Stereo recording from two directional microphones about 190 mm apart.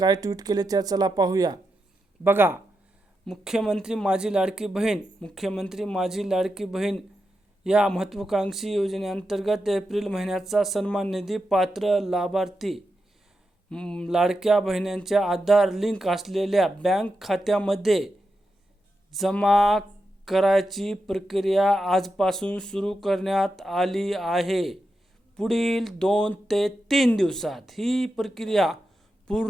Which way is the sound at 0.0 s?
20° right (ahead or behind).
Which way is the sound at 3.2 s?
Centre (ahead or behind).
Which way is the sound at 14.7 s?
Centre (ahead or behind).